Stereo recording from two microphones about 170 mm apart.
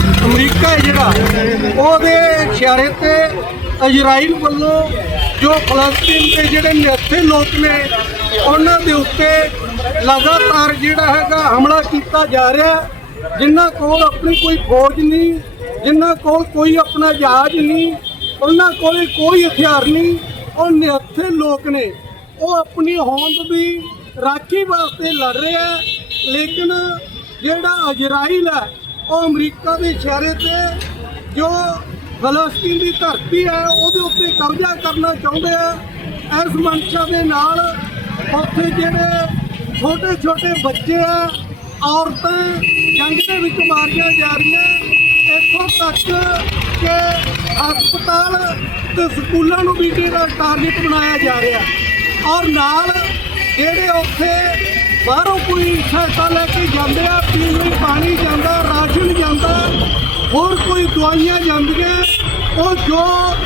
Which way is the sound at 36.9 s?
35° right (ahead or behind).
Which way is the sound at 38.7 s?
35° right (ahead or behind).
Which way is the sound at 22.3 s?
10° right (ahead or behind).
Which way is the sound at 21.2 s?
35° right (ahead or behind).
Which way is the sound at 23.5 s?
35° right (ahead or behind).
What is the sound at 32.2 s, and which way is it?
A man's voice, 35° right (ahead or behind).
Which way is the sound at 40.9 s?
35° right (ahead or behind).